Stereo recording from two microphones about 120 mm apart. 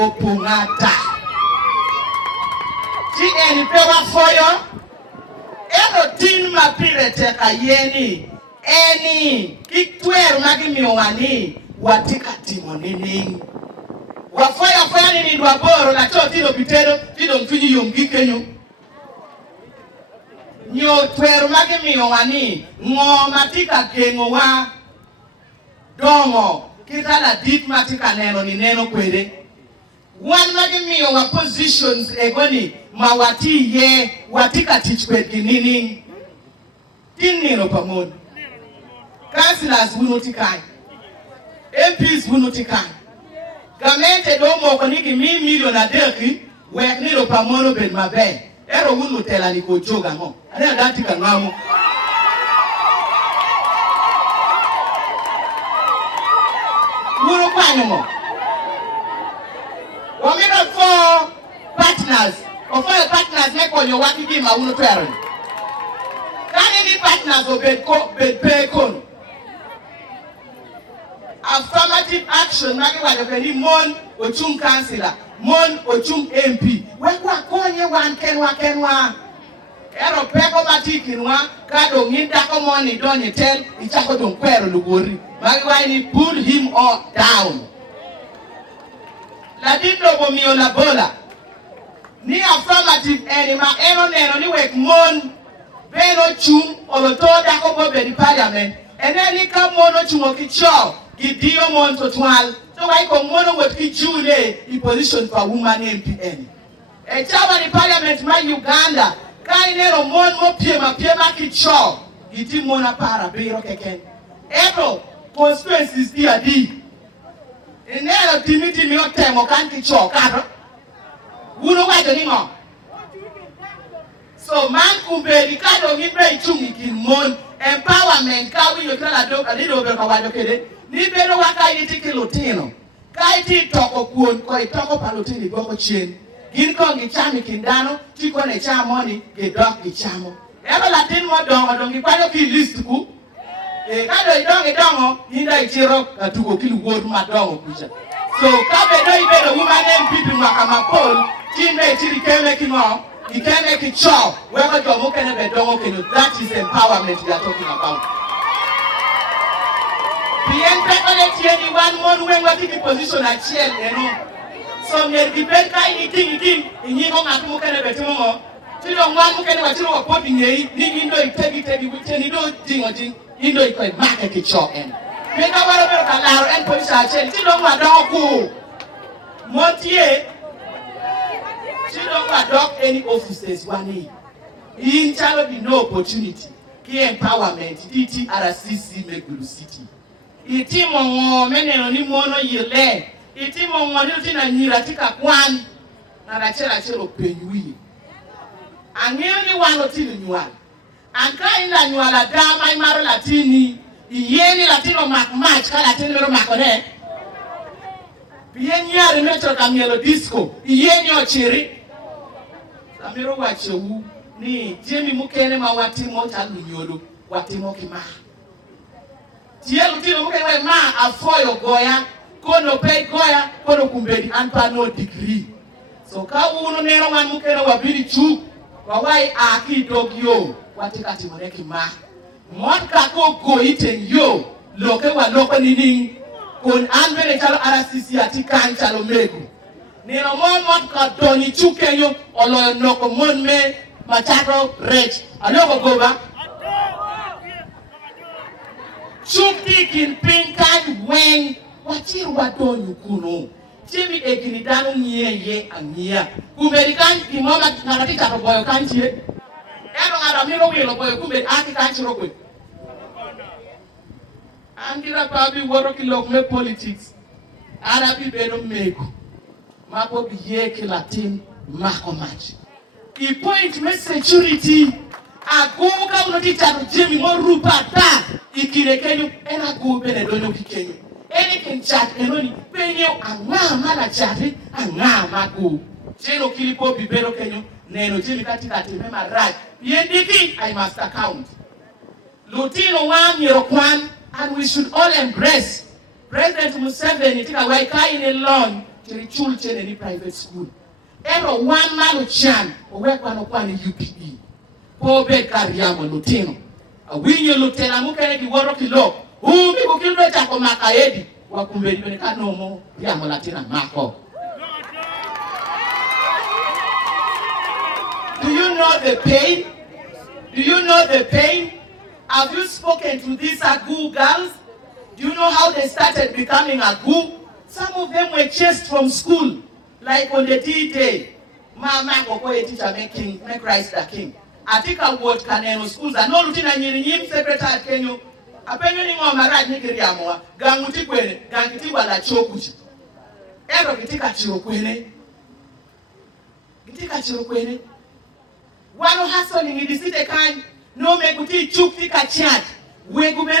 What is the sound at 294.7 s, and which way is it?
A woman's voice, 40° right (ahead or behind).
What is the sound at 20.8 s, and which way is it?
Speech, 35° right (ahead or behind).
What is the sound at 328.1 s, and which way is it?
A man's voice, 35° right (ahead or behind).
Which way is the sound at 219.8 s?
40° right (ahead or behind).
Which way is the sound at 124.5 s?
40° right (ahead or behind).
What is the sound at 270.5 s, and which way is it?
A man's voice, 35° right (ahead or behind).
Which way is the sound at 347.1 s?
40° right (ahead or behind).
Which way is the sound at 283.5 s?
40° right (ahead or behind).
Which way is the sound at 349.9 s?
45° right (ahead or behind).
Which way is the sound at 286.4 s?
40° right (ahead or behind).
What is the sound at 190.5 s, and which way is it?
A man's voice, 40° right (ahead or behind).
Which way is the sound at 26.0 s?
35° right (ahead or behind).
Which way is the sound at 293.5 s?
35° right (ahead or behind).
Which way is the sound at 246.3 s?
40° left (ahead or behind).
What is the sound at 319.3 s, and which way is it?
A man's voice, 40° right (ahead or behind).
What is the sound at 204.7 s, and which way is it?
Speech, 45° right (ahead or behind).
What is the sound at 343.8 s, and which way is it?
A man's voice, 45° right (ahead or behind).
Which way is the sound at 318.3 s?
40° right (ahead or behind).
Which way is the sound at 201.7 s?
40° right (ahead or behind).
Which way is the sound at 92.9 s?
40° right (ahead or behind).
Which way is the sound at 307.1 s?
45° right (ahead or behind).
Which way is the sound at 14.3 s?
30° right (ahead or behind).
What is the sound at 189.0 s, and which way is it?
Speech, 45° right (ahead or behind).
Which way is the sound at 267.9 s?
40° right (ahead or behind).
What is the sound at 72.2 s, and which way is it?
A man's voice, 40° right (ahead or behind).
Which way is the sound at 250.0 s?
40° right (ahead or behind).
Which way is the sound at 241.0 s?
45° right (ahead or behind).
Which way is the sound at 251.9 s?
40° right (ahead or behind).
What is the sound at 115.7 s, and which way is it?
Speech, 40° right (ahead or behind).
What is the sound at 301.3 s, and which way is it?
A woman's voice, 45° right (ahead or behind).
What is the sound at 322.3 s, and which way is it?
A woman's voice, centre (ahead or behind).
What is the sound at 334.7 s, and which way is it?
A man's voice, 40° right (ahead or behind).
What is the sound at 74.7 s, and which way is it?
A man's voice, 30° right (ahead or behind).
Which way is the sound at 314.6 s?
45° left (ahead or behind).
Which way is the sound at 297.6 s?
40° right (ahead or behind).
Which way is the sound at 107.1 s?
45° right (ahead or behind).